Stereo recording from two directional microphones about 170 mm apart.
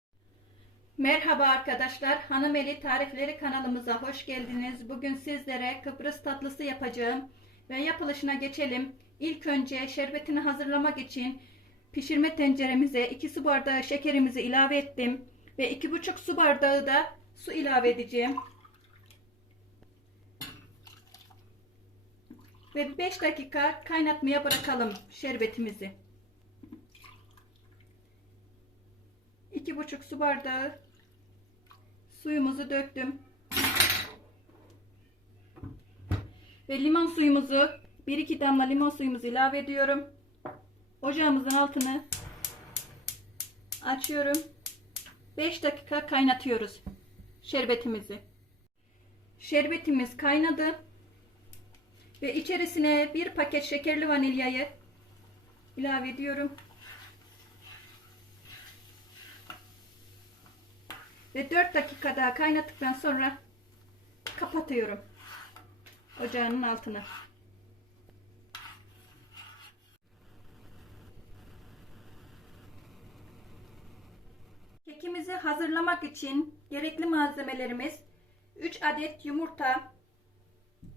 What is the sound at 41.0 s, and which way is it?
Speech, 50° left (ahead or behind).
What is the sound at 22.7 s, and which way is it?
Speech, 75° left (ahead or behind).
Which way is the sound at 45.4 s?
30° left (ahead or behind).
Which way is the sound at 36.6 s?
30° left (ahead or behind).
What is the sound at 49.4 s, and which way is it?
A woman's voice, 60° left (ahead or behind).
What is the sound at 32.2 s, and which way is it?
Speech, 60° left (ahead or behind).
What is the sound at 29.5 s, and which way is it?
Speech, 60° left (ahead or behind).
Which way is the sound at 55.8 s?
65° left (ahead or behind).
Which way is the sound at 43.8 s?
30° left (ahead or behind).